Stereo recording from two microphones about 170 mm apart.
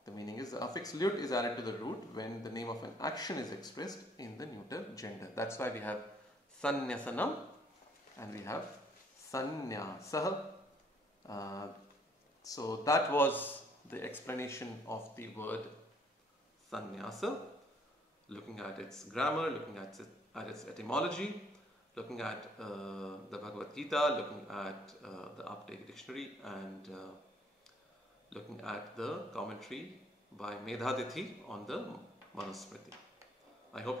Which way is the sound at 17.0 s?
Centre (ahead or behind).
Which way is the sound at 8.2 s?
15° left (ahead or behind).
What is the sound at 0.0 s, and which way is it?
A man's voice, 20° left (ahead or behind).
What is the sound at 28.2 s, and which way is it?
Speech, centre (ahead or behind).